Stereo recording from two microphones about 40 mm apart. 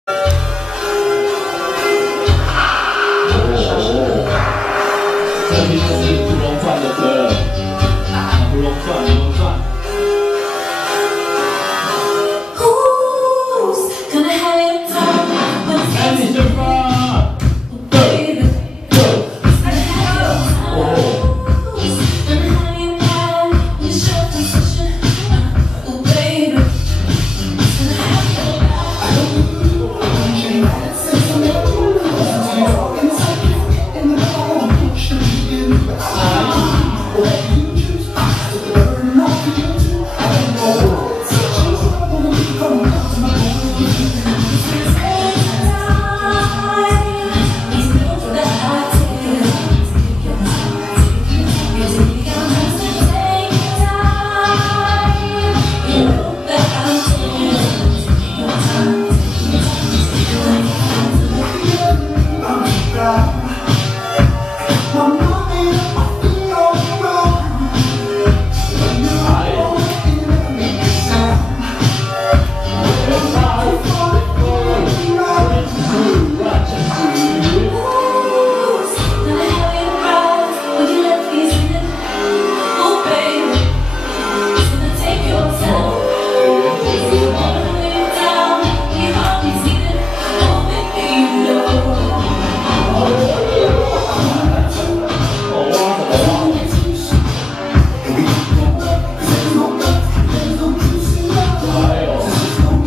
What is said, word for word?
这里是不容算的歌，不容算，不容算。Who's gonna have time when it's time to run? Baby, go. Who's gonna have your time when you show position? Oh, baby, who's gonna have your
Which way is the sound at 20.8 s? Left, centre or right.
Centre.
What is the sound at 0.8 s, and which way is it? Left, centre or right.
Music, centre.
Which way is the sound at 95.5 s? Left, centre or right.
Centre.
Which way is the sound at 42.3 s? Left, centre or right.
Centre.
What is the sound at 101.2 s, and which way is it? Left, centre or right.
Music, centre.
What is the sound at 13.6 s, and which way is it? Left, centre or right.
A capella, centre.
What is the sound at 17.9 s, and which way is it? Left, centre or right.
Music, centre.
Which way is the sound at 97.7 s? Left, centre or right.
Centre.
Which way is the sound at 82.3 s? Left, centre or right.
Centre.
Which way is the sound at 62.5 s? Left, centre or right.
Centre.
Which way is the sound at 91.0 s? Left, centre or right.
Centre.